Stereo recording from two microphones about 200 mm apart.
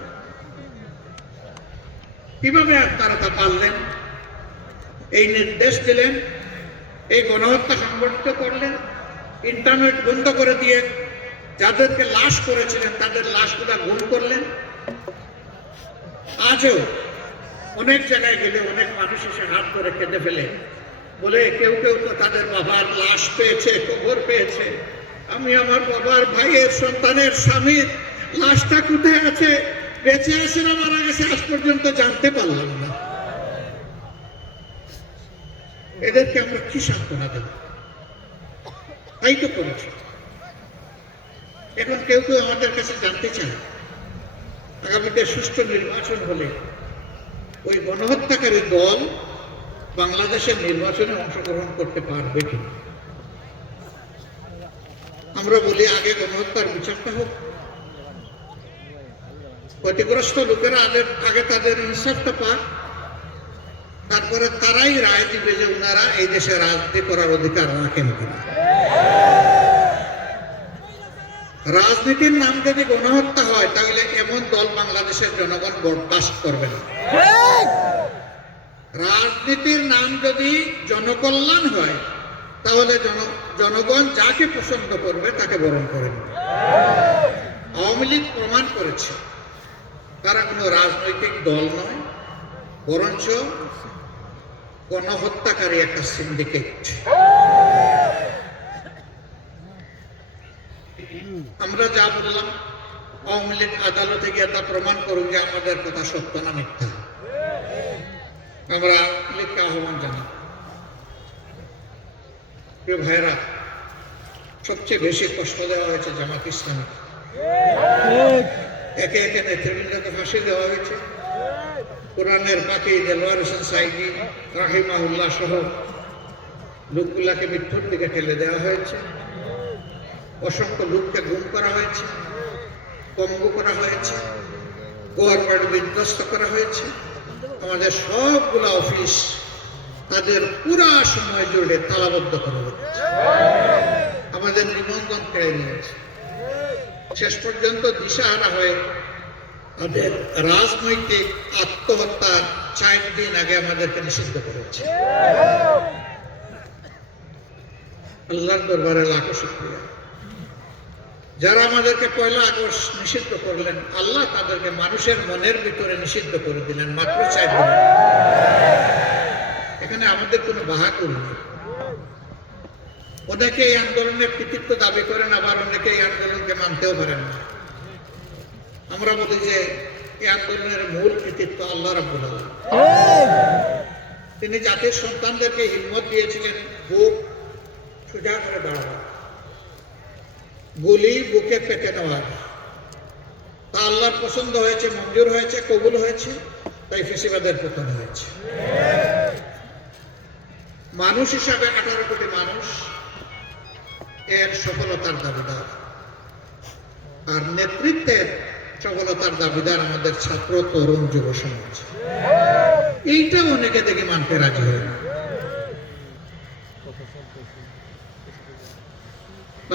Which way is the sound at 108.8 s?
35° left (ahead or behind).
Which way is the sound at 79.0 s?
25° left (ahead or behind).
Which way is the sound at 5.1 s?
30° left (ahead or behind).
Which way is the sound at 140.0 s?
25° left (ahead or behind).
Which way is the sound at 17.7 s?
25° left (ahead or behind).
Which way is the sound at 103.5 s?
30° left (ahead or behind).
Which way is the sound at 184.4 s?
30° left (ahead or behind).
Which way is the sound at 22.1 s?
30° left (ahead or behind).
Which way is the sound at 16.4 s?
25° left (ahead or behind).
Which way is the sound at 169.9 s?
30° left (ahead or behind).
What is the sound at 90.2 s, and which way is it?
A man's voice, 30° left (ahead or behind).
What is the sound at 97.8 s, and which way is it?
Crowd, 40° right (ahead or behind).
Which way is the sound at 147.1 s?
25° left (ahead or behind).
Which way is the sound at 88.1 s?
30° left (ahead or behind).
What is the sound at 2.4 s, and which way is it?
A man's voice, 30° left (ahead or behind).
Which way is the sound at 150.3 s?
30° left (ahead or behind).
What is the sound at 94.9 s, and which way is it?
A man's voice, 30° left (ahead or behind).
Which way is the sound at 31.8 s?
35° left (ahead or behind).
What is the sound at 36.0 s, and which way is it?
A man's voice, 35° left (ahead or behind).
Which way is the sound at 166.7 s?
30° left (ahead or behind).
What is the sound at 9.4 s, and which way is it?
A man's voice, 30° left (ahead or behind).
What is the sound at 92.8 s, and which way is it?
A man's voice, 30° left (ahead or behind).